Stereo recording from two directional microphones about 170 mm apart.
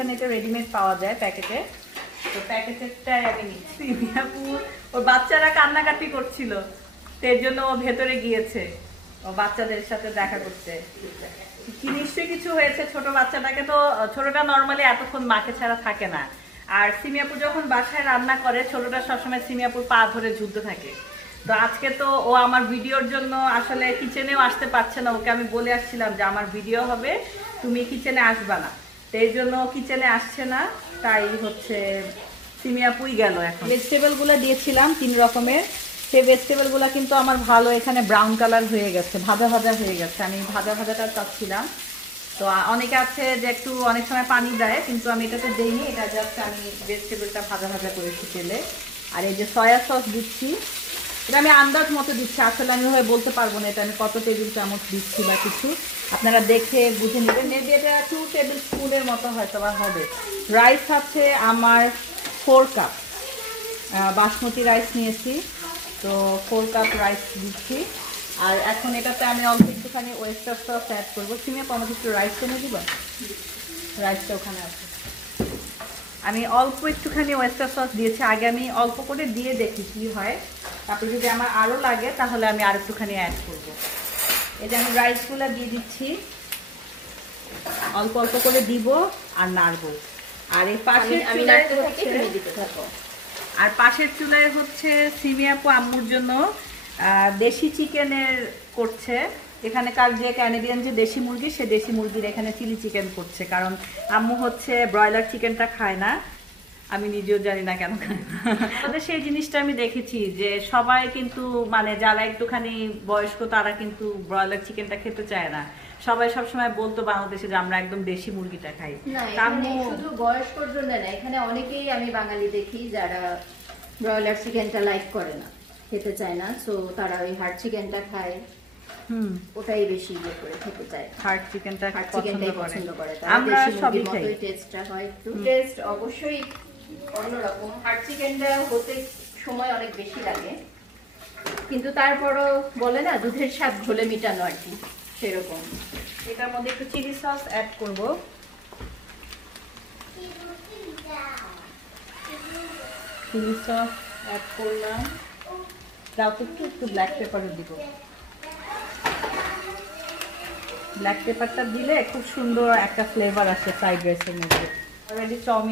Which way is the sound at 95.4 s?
70° left (ahead or behind).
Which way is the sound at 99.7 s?
10° left (ahead or behind).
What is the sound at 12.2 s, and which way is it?
A woman's voice, 10° right (ahead or behind).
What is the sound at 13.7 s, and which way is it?
A woman's voice, 10° right (ahead or behind).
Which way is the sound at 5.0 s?
15° right (ahead or behind).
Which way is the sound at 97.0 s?
50° left (ahead or behind).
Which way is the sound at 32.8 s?
15° right (ahead or behind).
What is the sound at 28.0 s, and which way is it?
Frying, 5° right (ahead or behind).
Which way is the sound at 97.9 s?
15° left (ahead or behind).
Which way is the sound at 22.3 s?
5° right (ahead or behind).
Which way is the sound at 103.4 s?
15° left (ahead or behind).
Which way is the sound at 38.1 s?
Centre (ahead or behind).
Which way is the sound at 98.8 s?
Centre (ahead or behind).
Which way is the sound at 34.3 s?
40° left (ahead or behind).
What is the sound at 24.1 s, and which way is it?
Frying, centre (ahead or behind).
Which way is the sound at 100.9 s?
20° left (ahead or behind).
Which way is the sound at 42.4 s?
Centre (ahead or behind).